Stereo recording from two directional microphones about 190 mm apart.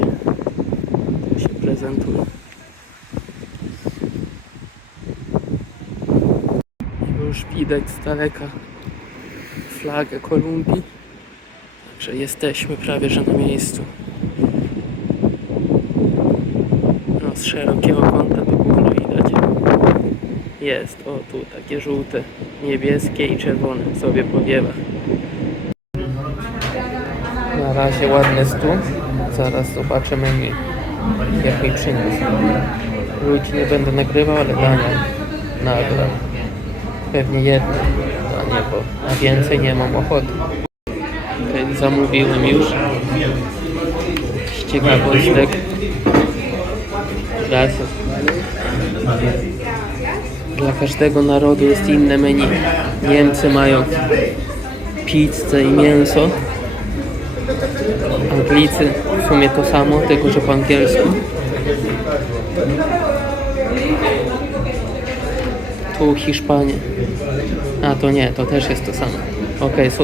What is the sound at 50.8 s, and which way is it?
Speech, centre (ahead or behind).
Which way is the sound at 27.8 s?
15° left (ahead or behind).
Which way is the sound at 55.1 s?
5° right (ahead or behind).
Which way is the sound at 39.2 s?
10° left (ahead or behind).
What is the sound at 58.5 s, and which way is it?
Speech, 10° right (ahead or behind).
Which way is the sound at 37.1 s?
15° left (ahead or behind).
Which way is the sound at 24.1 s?
Centre (ahead or behind).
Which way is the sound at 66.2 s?
5° right (ahead or behind).